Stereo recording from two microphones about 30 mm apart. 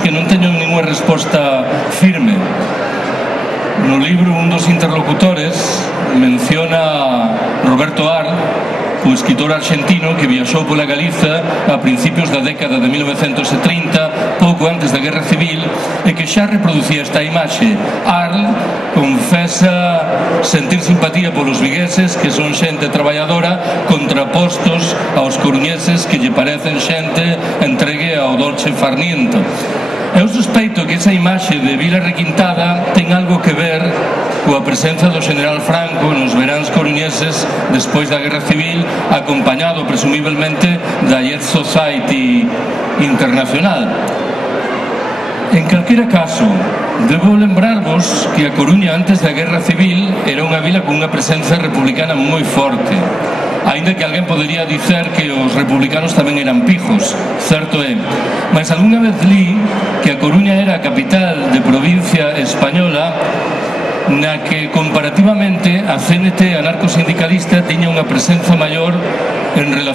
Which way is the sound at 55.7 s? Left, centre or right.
Right.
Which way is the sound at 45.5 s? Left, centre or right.
Right.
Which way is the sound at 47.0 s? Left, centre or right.
Right.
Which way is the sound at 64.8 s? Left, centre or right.
Right.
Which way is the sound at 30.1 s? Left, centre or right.
Centre.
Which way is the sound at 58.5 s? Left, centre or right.
Centre.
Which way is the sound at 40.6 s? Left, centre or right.
Centre.